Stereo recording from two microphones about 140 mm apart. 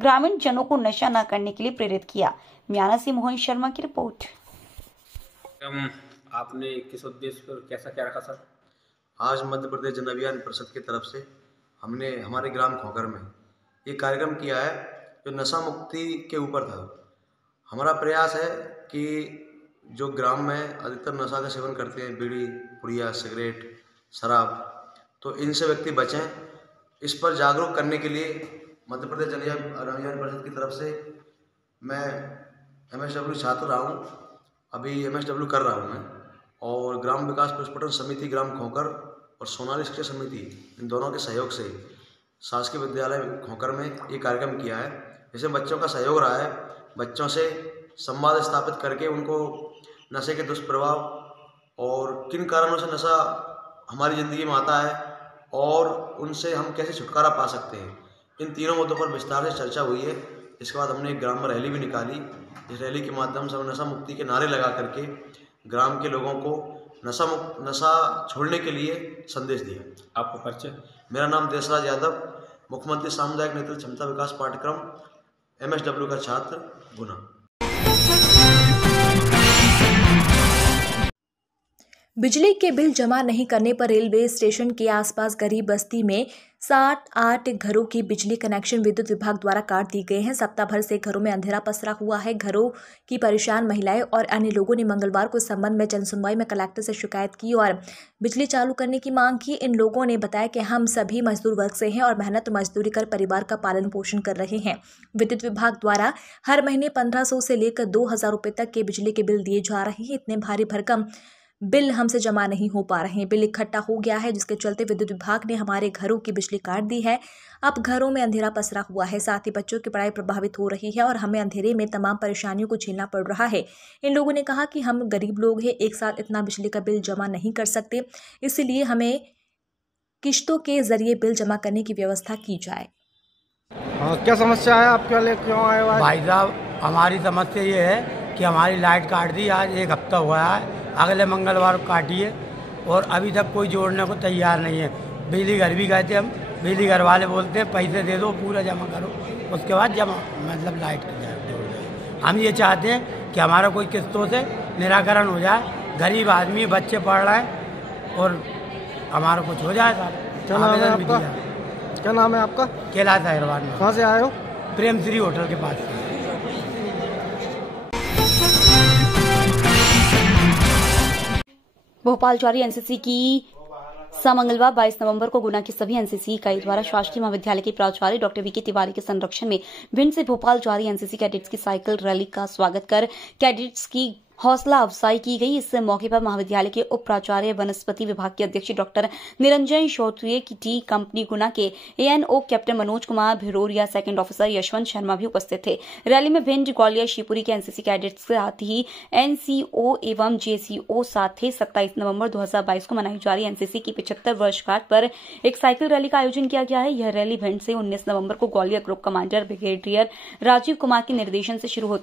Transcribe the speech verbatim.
ग्रामीण जनों को नशा न करने के लिए प्रेरित किया। म्याना से मोहन शर्मा की रिपोर्ट। आपने किस उद्देश्य पर कैसा क्या रखा सर? आज मध्य प्रदेश जन अभियान परिषद की तरफ से हमने हमारे ग्राम खोकर में ये कार्यक्रम किया है जो नशा मुक्ति के ऊपर था। हमारा प्रयास है कि जो ग्राम में अधिकतर नशा का सेवन करते हैं, बीड़ी, पुड़िया, सिगरेट, शराब, तो इनसे व्यक्ति बचें। इस पर जागरूक करने के लिए मध्य प्रदेश जन अभियान परिषद की तरफ से मैं एम एस डब्ल्यू छात्र रहा हूँ, अभी एम एस डब्ल्यू कर रहा हूँ मैं, और ग्राम विकास पुष्पटन समिति ग्राम खोकर और सोनाली शिक्षा समिति इन दोनों के सहयोग से शासकीय विद्यालय खोकर में ये कार्यक्रम किया है। इसमें बच्चों का सहयोग रहा है। बच्चों से संवाद स्थापित करके उनको नशे के दुष्प्रभाव और किन कारणों से नशा हमारी ज़िंदगी में आता है और उनसे हम कैसे छुटकारा पा सकते हैं, इन तीनों मुद्दों पर विस्तार से चर्चा हुई है। इसके बाद हमने एक ग्राम में रैली भी निकाली। इस रैली के माध्यम से हम नशा मुक्ति के नारे लगा करके ग्राम के लोगों को नशा मुक्त नशा छोड़ने के लिए संदेश दिया। आपका परिचय? मेरा नाम देशराज यादव, मुख्यमंत्री सामुदायिक नेतृत्व क्षमता विकास पाठ्यक्रम एम एस डब्ल्यू का छात्र, गुना। बिजली के बिल जमा नहीं करने पर रेलवे स्टेशन के आसपास गरीब बस्ती में साठ आठ घरों की बिजली कनेक्शन विद्युत विभाग द्वारा काट दी गए हैं। सप्ताह भर से घरों में अंधेरा पसरा हुआ है। घरों की परेशान महिलाएं और अन्य लोगों ने मंगलवार को इस संबंध में जनसुनवाई में कलेक्टर से शिकायत की और बिजली चालू करने की मांग की। इन लोगों ने बताया कि हम सभी मजदूर वर्ग से हैं और मेहनत मजदूरी कर परिवार का पालन पोषण कर रहे हैं। विद्युत विभाग द्वारा हर महीने पंद्रह सौ से लेकर दो हजार रुपये तक के बिजली के बिल दिए जा रहे हैं। इतने भारी भरकम बिल हमसे जमा नहीं हो पा रहे हैं। बिल इकट्ठा हो गया है, जिसके चलते विद्युत विभाग ने हमारे घरों की बिजली काट दी है। अब घरों में अंधेरा पसरा हुआ है, साथ ही बच्चों की पढ़ाई प्रभावित हो रही है और हमें अंधेरे में तमाम परेशानियों को झेलना पड़ रहा है। इन लोगों ने कहा कि हम गरीब लोग हैं, एक साथ इतना बिजली का बिल जमा नहीं कर सकते, इसलिए हमें किश्तों के जरिए बिल जमा करने की व्यवस्था की जाए। हाँ, क्या समस्या है आपके वाले, क्यों आए भाई साहब? हमारी समस्या ये है कि हमारी लाइट काट दी, आज एक हफ्ता हुआ है, अगले मंगलवार को काटिए और अभी तक कोई जोड़ने को तैयार नहीं है। बिजली घर भी गए थे हम, बिजली घर वाले बोलते हैं पैसे दे दो, पूरा जमा करो, उसके बाद जमा मतलब लाइट जोड़ जाए। हम ये चाहते हैं कि हमारा कोई किस्तों से निराकरण हो जाए। गरीब आदमी, बच्चे पढ़ रहे हैं और हमारा कुछ हो जाए। क्या नाम है आपका? क्या नाम है आपका? कैलाश अग्रवाल। कहाँ से आए हो? प्रेम श्री होटल के पास से। भोपाल जारी एनसीसी की मंगलवार बाईस नवंबर को गुना की सभी एनसीसी इकाई द्वारा शासकीय महाविद्यालय के प्राचार्य डॉक्टर वी के तिवारी के संरक्षण में भिंड से भोपाल जारी एनसीसी कैडेट्स की साइकिल रैली का स्वागत कर कैडेट्स की हौसला अफजाई की गई। इस मौके पर महाविद्यालय के उप प्राचार्य वनस्पति विभाग के अध्यक्ष डॉक्टर निरंजन चौधरी की टी कंपनी गुना के ANO captain Manoj Kumar भिरोरिया, second officer Yashwant Sharma भी उपस्थित थे। रैली में भिंड, ग्वालियर, शिवपुरी के एनसीसी कैडेट्स के साथ ही एनसीओ एवं जेसीओ साथ ही सत्ताईस नवंबर दो हजार बाईस को मनाई जा रही एनसीसी की पिछहत्तर वर्षगांठ पर एक साइकिल रैली का आयोजन किया गया है। यह रैली भिंड से उन्नीस नवंबर को Gwalior group commander brigadier Rajiv Kumar के निर्देशन से शुरू होती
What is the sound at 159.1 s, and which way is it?
A man's voice, 10° left (ahead or behind).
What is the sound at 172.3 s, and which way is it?
Speech, 10° left (ahead or behind).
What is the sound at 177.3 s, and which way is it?
Speech, 5° left (ahead or behind).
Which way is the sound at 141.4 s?
10° left (ahead or behind).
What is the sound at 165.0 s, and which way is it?
Speech, 5° left (ahead or behind).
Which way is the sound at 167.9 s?
Centre (ahead or behind).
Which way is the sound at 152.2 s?
10° left (ahead or behind).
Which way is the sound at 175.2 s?
15° left (ahead or behind).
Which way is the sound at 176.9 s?
20° left (ahead or behind).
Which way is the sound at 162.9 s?
5° left (ahead or behind).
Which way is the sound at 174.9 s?
25° left (ahead or behind).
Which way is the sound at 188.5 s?
Centre (ahead or behind).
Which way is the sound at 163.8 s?
15° left (ahead or behind).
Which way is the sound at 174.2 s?
30° left (ahead or behind).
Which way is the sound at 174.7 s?
5° left (ahead or behind).